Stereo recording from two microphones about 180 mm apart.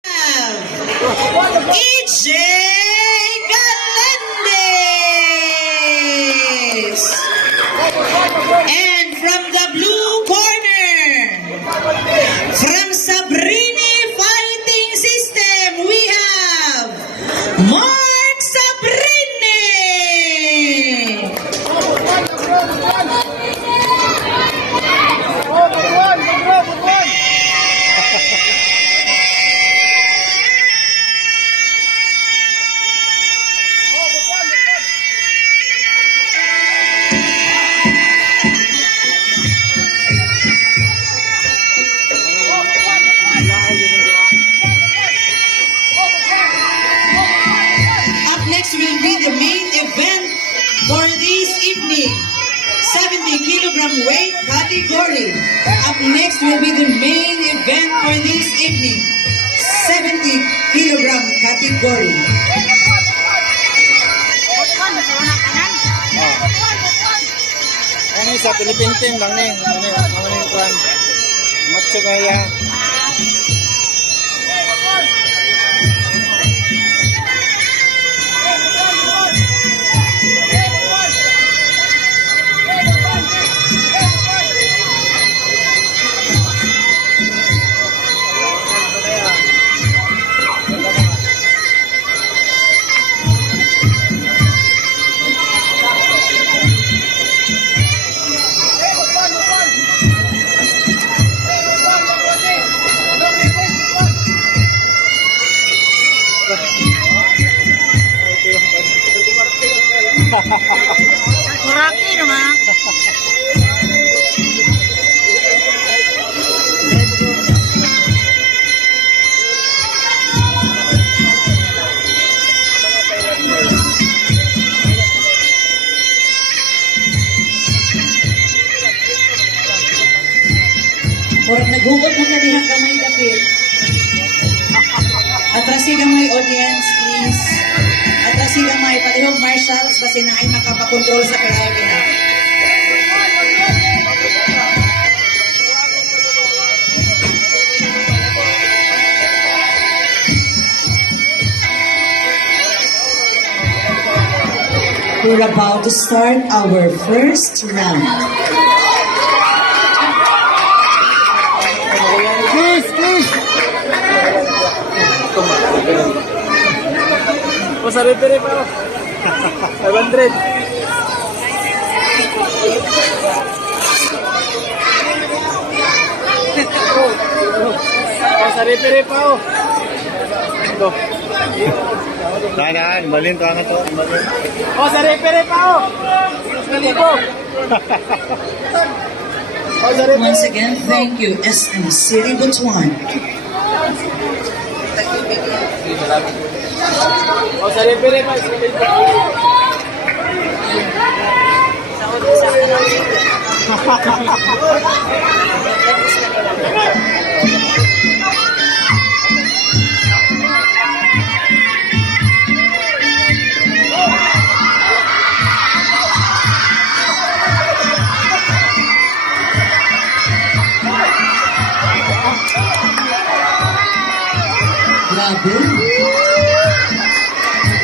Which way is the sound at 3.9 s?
55° left (ahead or behind).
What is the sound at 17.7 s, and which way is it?
Child singing, 70° left (ahead or behind).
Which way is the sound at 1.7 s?
55° left (ahead or behind).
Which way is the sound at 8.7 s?
55° left (ahead or behind).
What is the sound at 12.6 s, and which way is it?
Music, 60° left (ahead or behind).